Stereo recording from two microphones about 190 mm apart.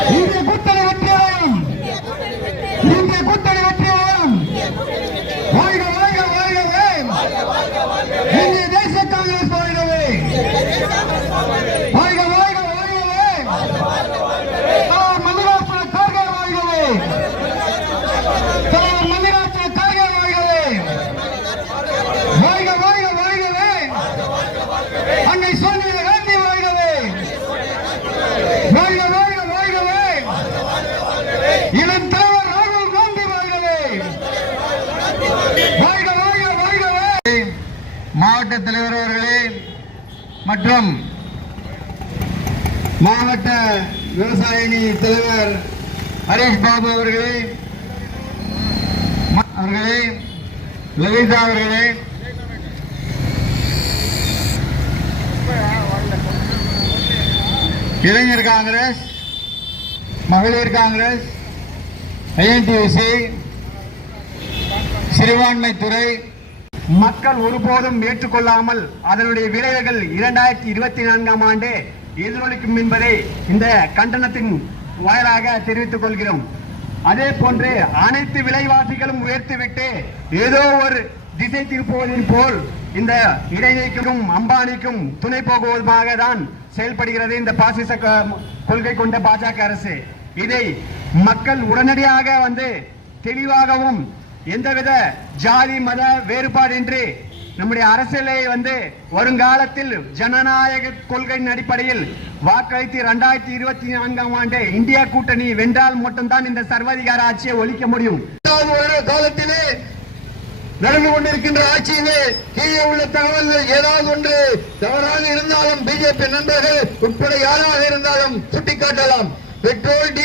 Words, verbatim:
இந்திய கூட்டணி வெற்றியும் இந்திய கூட்டணி வெற்றியும் வாழ்க வாழ்க வாழ்கவே இந்திய தேசிய காங்கிரஸ் வாழ்கவே வாழ்க வாழ்க வாழ்கவே மல்லிகார்ஜுன கார்கே வாழ்கவே மல்லிகார்ஜுன கார்கே வாழ்கவே வாழ்க வாழ்க வாழ்கவே அன்னை சோனியா காந்தி வாழ்கவே வாழ்க வாழ்க வாழ்கவே இளம் தலைவர் ராகுல் காந்தி வாழ்கவே வாழ்க வாழ்க வாழ்கவே. மாவட்ட தலைவர் அவர்களே மற்றும் மாவட்ட விவசாயினி தலைவர் ஹரீஷ் பாபு அவர்களே அவர்களே லலிதா அவர்களே இளைஞர் காங்கிரஸ் மகளிர் காங்கிரஸ் ஐஎன்டியூசி சிறுபான்மைத்துறை மக்கள் ஒருபோதும் ஏற்றுக்கொள்ளாமல் அதனுடைய விளைவுகள் இரண்டாயிரத்தி இருபத்தி நான்காம் ஆண்டு எதிரொலிக்கும் என்பதை இந்த கண்டனத்தின் வாயிலாக தெரிவித்துக் கொள்கிறோம். அதே போன்று அனைத்து விலைவாசிகளும் உயர்த்திவிட்டு ஏதோ ஒரு திசை திருப்புவதின் போல் இந்த இடைநிலைக்கும் அம்பானிக்கும் துணை போகுவதாக தான் செயல்படுகிறது இந்த பாசிச கொள்கை கொண்ட பாஜக அரசு. இதை மக்கள் உடனடியாக வந்து தெளிவாகவும் எந்தவித ஜாதி மத வேறுபாடின்றி நம்முடைய அரசியலை வந்து வருங்காலத்தில் ஜனநாயக கொள்கையின் அடிப்படையில் வாக்களித்து இரண்டாயிரத்தி இருபத்தி நான்காம் ஆண்டு இந்தியா கூட்டணி வென்றால் மட்டும்தான் இந்த சர்வாதிகார ஆட்சியை ஒழிக்க முடியும். காலத்திலே நடந்து கொண்டிருக்கின்ற ஆட்சியிலே கீழே உள்ள தகவல்கள் ஏதாவது ஒன்று தவறாக இருந்தாலும் பிஜேபி நண்பர்கள் உட்பட யாராக இருந்தாலும் சுட்டிக்காட்டலாம். பெட்ரோல்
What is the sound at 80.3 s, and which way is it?
A man's voice, 90° left.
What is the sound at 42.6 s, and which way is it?
A man's voice, 55° left (ahead or behind).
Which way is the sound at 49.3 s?
60° left (ahead or behind).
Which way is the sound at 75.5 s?
55° left (ahead or behind).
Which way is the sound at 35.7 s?
55° left (ahead or behind).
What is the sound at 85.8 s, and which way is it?
A man's voice, 55° left (ahead or behind).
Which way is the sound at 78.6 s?
55° left (ahead or behind).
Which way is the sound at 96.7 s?
90° left.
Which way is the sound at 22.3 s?
55° left (ahead or behind).